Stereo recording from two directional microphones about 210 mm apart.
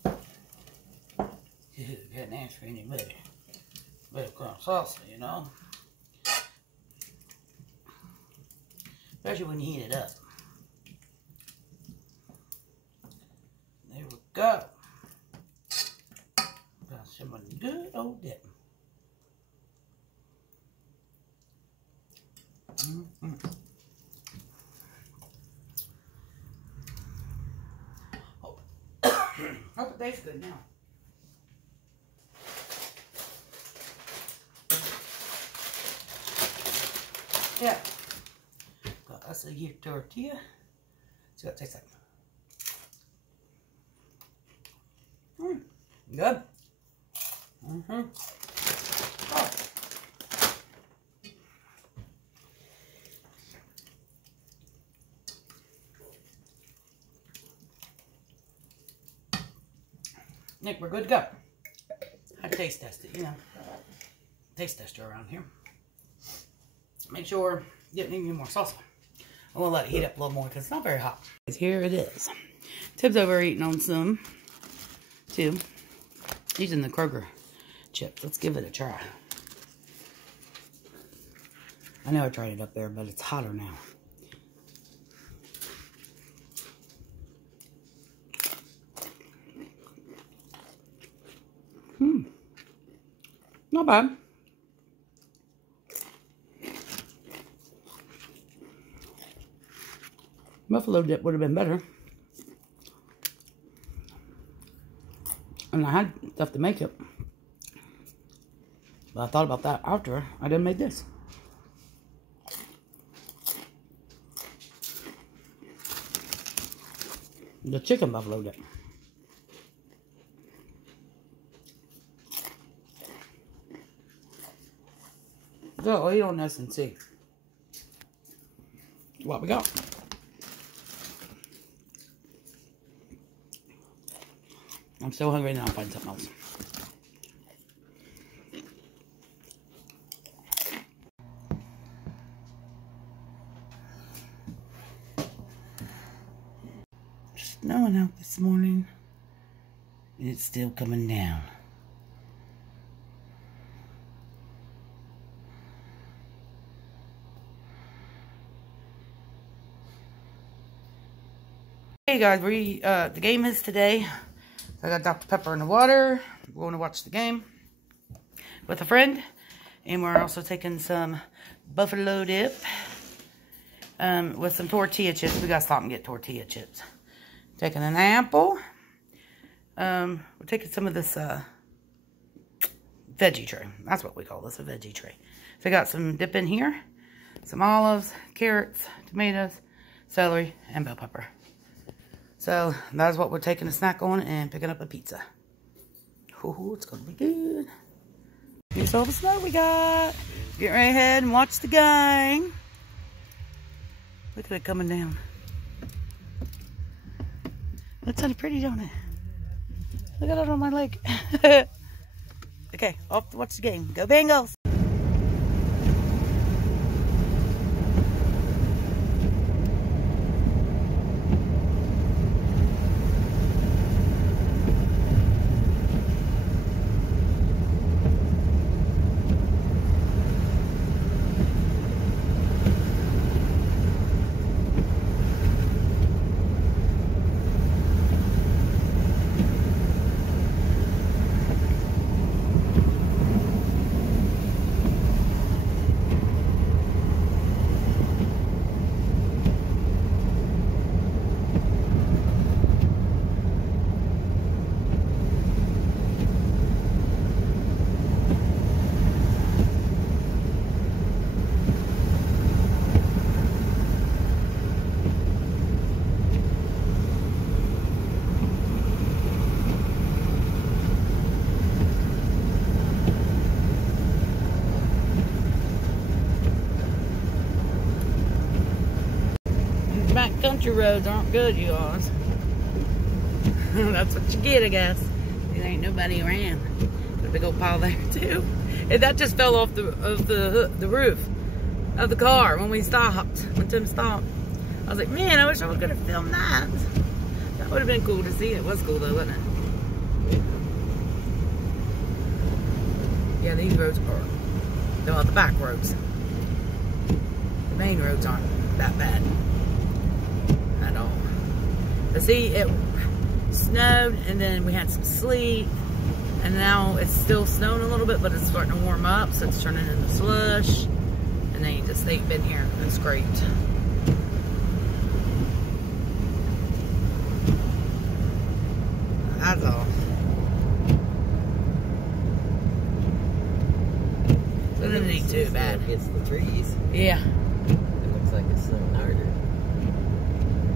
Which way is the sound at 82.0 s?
20° left (ahead or behind).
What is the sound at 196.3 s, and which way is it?
Speech, 5° left (ahead or behind).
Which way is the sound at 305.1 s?
10° left (ahead or behind).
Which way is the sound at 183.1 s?
Centre (ahead or behind).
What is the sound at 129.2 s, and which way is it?
Speech, centre (ahead or behind).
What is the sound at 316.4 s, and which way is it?
Speech, 10° left (ahead or behind).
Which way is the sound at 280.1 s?
5° left (ahead or behind).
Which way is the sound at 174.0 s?
5° right (ahead or behind).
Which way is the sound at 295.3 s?
5° left (ahead or behind).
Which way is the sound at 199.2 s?
20° left (ahead or behind).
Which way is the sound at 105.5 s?
20° left (ahead or behind).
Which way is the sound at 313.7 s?
10° left (ahead or behind).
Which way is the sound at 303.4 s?
10° left (ahead or behind).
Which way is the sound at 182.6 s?
Centre (ahead or behind).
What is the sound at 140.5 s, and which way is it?
Crunch, centre (ahead or behind).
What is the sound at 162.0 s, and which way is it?
Speech, centre (ahead or behind).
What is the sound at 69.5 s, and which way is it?
Speech, 35° left (ahead or behind).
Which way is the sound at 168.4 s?
5° right (ahead or behind).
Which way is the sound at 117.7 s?
25° left (ahead or behind).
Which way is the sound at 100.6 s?
20° left (ahead or behind).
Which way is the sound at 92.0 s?
15° left (ahead or behind).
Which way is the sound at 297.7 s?
10° left (ahead or behind).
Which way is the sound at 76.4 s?
Centre (ahead or behind).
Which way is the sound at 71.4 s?
5° right (ahead or behind).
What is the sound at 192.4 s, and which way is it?
Speech, centre (ahead or behind).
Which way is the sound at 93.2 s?
15° left (ahead or behind).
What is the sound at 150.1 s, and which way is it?
Speech, 5° right (ahead or behind).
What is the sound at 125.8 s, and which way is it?
Speech, 15° left (ahead or behind).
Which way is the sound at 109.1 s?
20° left (ahead or behind).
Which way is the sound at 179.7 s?
5° right (ahead or behind).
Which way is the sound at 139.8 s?
15° right (ahead or behind).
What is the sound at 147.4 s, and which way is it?
Speech, 5° right (ahead or behind).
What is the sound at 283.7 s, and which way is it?
Speech, 10° left (ahead or behind).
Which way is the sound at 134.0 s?
5° right (ahead or behind).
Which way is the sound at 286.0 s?
Centre (ahead or behind).